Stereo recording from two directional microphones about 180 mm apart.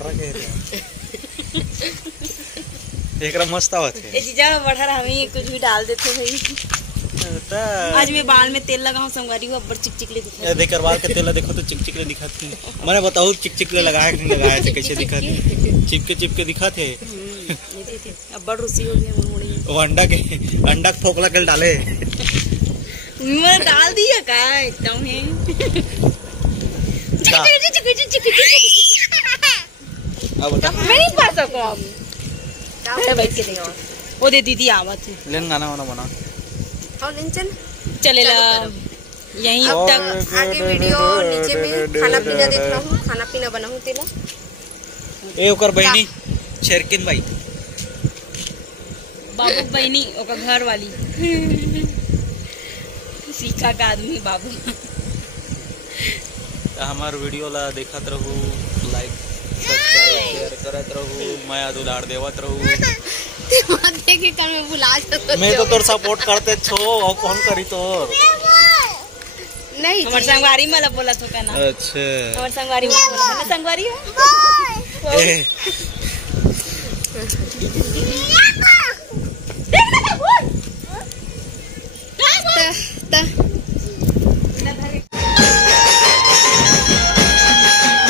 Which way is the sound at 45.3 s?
30° left (ahead or behind).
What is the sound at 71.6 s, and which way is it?
Speech, 65° right (ahead or behind).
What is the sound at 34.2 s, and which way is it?
Speech, 50° left (ahead or behind).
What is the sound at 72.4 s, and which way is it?
A child's voice, centre (ahead or behind).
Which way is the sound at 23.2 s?
50° left (ahead or behind).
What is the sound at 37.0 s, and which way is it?
Speech, 10° right (ahead or behind).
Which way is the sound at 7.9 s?
40° left (ahead or behind).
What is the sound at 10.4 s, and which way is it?
Speech, 20° right (ahead or behind).